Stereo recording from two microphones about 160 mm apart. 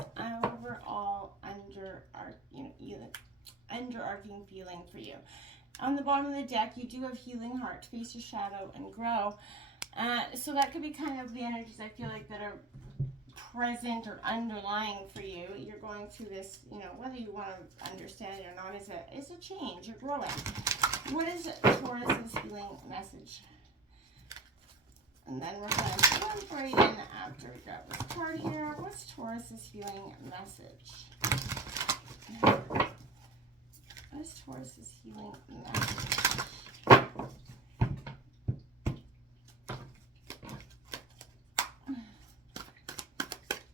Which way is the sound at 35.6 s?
20° right (ahead or behind).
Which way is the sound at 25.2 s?
40° right (ahead or behind).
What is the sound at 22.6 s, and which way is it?
A woman's voice, 40° right (ahead or behind).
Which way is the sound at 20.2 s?
20° right (ahead or behind).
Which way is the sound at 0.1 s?
40° right (ahead or behind).